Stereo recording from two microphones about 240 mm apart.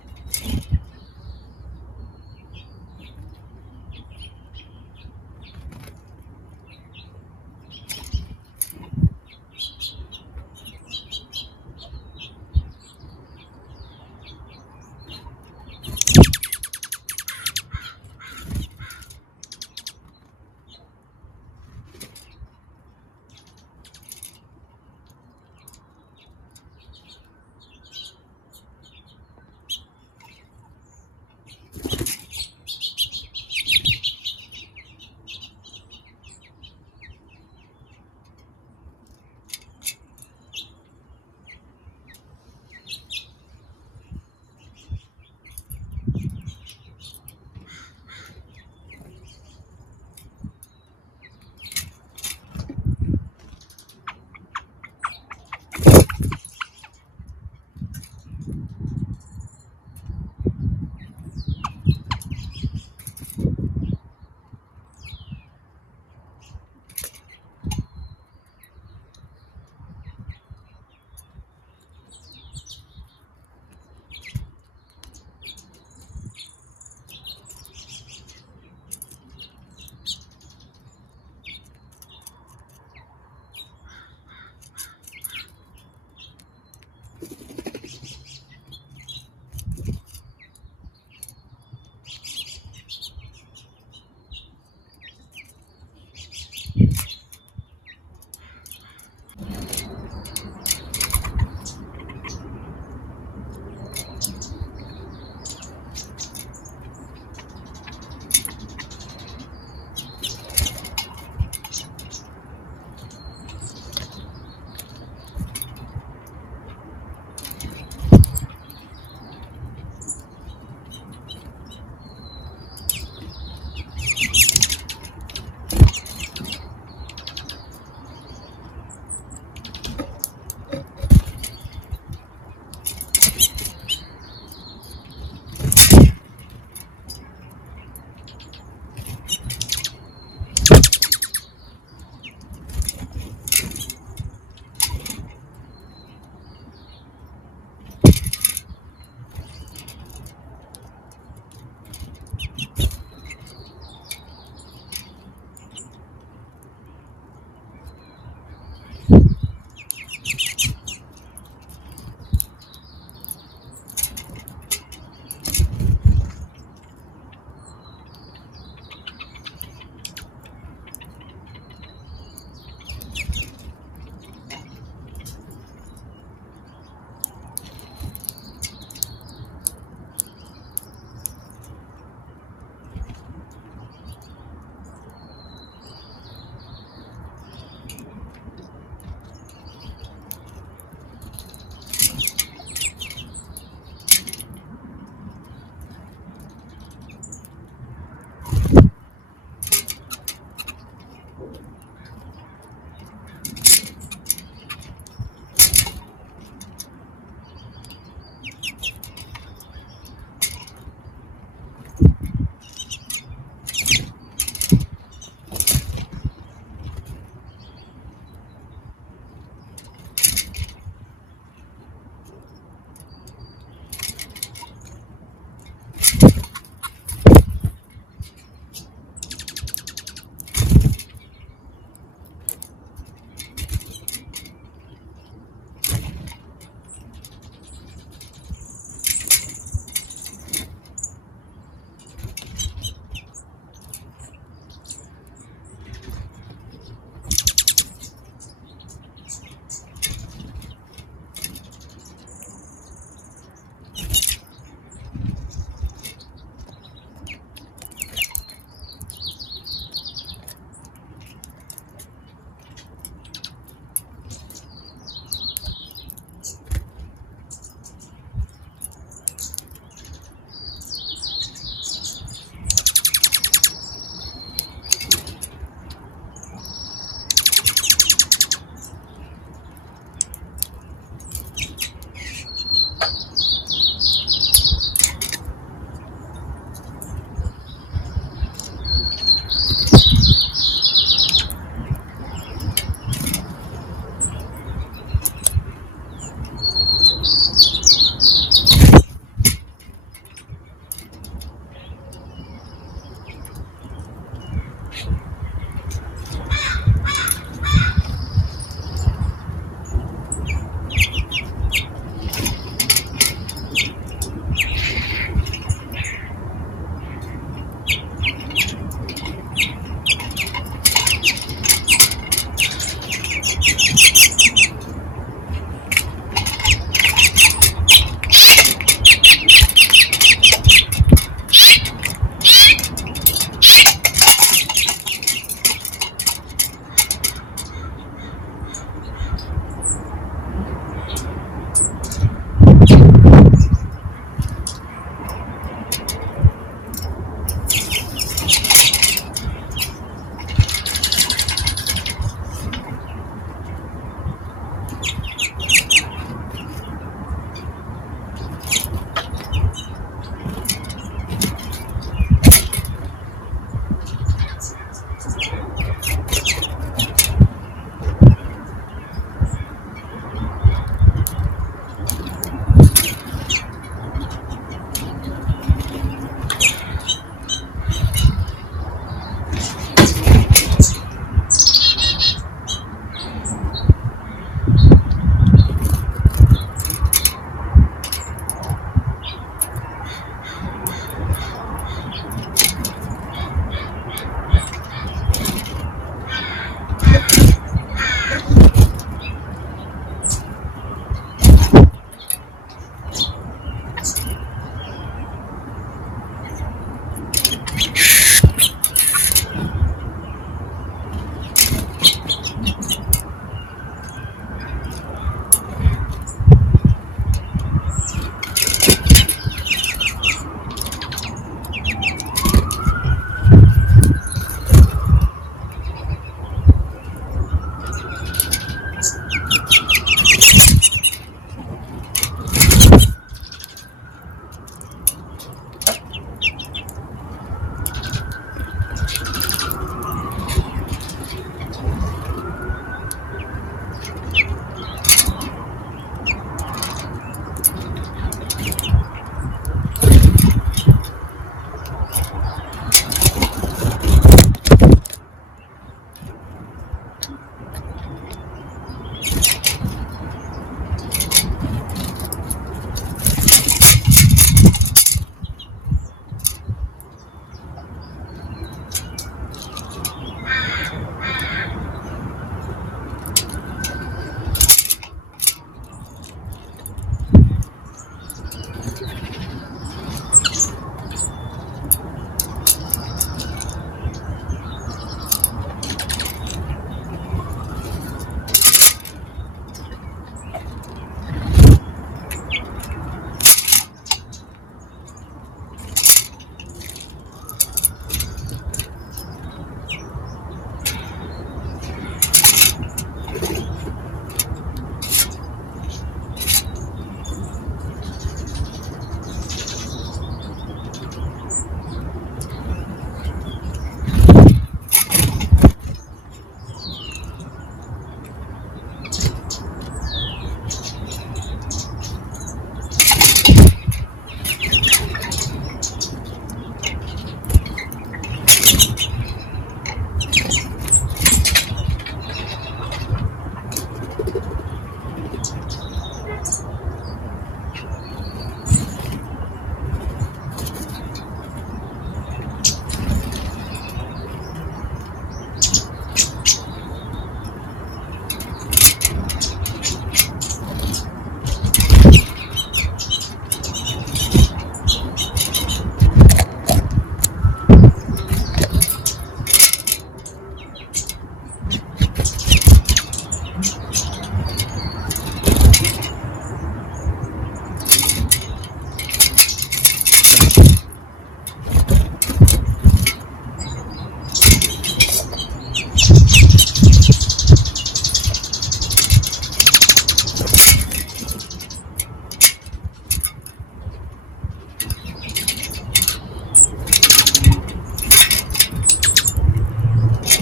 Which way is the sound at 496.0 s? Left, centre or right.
Centre.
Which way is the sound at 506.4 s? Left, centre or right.
Centre.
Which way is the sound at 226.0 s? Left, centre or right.
Centre.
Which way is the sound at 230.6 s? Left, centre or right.
Centre.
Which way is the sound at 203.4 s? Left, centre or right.
Centre.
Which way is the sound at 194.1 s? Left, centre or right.
Centre.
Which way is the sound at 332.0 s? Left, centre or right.
Centre.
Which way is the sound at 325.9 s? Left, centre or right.
Centre.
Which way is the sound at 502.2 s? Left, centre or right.
Centre.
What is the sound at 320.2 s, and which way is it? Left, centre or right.
Chicken, centre.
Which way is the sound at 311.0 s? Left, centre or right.
Centre.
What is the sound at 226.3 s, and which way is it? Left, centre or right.
Fowl, centre.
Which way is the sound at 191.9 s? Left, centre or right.
Centre.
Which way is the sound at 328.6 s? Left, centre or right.
Centre.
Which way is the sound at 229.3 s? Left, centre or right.
Centre.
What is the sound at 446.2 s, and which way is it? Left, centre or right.
Chicken, centre.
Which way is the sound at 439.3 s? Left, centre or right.
Centre.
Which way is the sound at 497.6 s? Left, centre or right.
Centre.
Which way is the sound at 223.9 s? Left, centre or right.
Centre.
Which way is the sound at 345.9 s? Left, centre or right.
Centre.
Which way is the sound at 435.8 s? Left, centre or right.
Centre.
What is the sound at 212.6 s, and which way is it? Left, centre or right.
Bird, left.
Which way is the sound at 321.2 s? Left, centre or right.
Centre.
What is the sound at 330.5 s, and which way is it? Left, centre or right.
Chicken, right.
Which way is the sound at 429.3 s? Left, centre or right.
Right.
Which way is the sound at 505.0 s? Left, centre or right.
Centre.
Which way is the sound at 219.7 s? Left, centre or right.
Centre.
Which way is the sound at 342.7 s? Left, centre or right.
Right.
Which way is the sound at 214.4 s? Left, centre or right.
Centre.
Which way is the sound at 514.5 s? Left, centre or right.
Centre.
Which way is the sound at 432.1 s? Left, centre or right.
Centre.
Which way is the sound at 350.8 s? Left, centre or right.
Right.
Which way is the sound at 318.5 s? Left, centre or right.
Centre.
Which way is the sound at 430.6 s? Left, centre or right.
Centre.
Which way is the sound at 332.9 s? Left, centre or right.
Centre.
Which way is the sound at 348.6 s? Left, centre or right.
Centre.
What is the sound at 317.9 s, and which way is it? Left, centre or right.
Chicken, centre.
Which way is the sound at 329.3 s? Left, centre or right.
Right.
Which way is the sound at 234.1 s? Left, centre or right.
Centre.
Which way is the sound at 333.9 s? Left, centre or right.
Centre.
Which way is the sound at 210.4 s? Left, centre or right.
Centre.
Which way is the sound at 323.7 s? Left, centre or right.
Right.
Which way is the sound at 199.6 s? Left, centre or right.
Centre.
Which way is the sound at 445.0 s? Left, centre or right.
Centre.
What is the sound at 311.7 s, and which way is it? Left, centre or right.
Bird flight, centre.